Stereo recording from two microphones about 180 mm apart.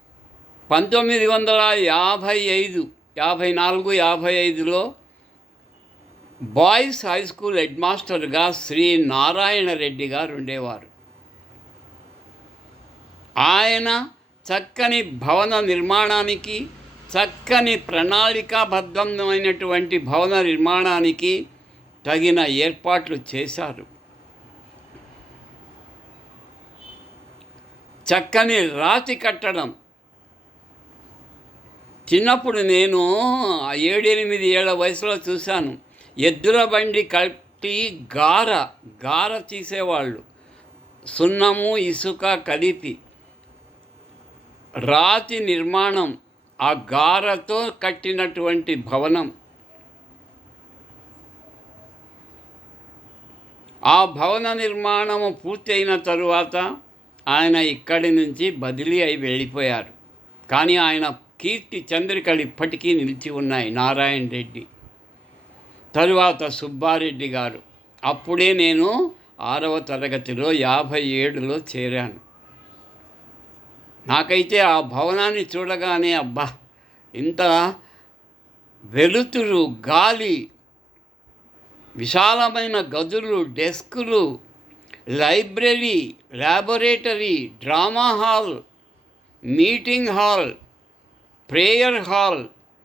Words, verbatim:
పంతొమ్మిది వందల యాభై ఐదు యాభై నాలుగు యాభై ఐదులో బాయ్స్ హై స్కూల్ హెడ్ మాస్టర్గా శ్రీ నారాయణ రెడ్డి గారు ఉండేవారు. ఆయన చక్కని భవన నిర్మాణానికి, చక్కని ప్రణాళికాబద్ధమైనటువంటి భవన నిర్మాణానికి తగిన ఏర్పాట్లు చేశారు. చక్కని రాతి కట్టడం. చిన్నప్పుడు నేను ఏడెనిమిది ఏళ్ల వయసులో చూశాను. ఎద్దుల బండి కట్టి గార గార తీసేవాళ్ళు, సున్నము ఇసుక కలిపి రాతి నిర్మాణం, ఆ గారతో కట్టినటువంటి భవనం. ఆ భవన నిర్మాణము పూర్తయిన తరువాత ఆయన ఇక్కడి నుంచి బదిలీ అయి వెళ్ళిపోయారు. కానీ ఆయన కీర్తి చంద్రికలు ఇప్పటికీ నిలిచి ఉన్నాయి. నారాయణ రెడ్డి తరువాత సుబ్బారెడ్డి గారు. అప్పుడే నేను ఆరవ తరగతిలో యాభై ఏడులో చేరాను. నాకైతే ఆ భవనాన్ని చూడగానే అబ్బా, ఇంత వెలుతురు, గాలి, విశాలమైన గదులు, డెస్కులు, library, laboratory, drama hall, meeting hall, prayer hall,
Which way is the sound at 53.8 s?
5° left (ahead or behind).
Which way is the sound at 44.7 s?
5° left (ahead or behind).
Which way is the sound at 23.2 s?
5° left (ahead or behind).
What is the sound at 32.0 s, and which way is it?
Speech, 5° left (ahead or behind).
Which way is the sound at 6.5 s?
5° left (ahead or behind).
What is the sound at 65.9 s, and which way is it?
A man's voice, 5° left (ahead or behind).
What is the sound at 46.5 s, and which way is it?
A man's voice, 5° left (ahead or behind).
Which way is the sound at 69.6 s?
5° left (ahead or behind).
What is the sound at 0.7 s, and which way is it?
Speech, 5° left (ahead or behind).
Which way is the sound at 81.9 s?
5° left (ahead or behind).